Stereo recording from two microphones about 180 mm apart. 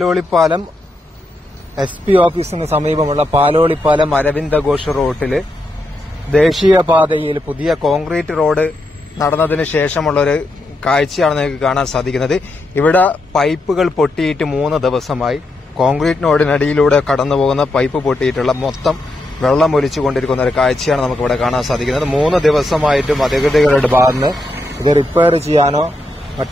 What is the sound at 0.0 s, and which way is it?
A man's voice, centre (ahead or behind).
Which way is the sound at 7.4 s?
5° right (ahead or behind).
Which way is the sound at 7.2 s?
30° right (ahead or behind).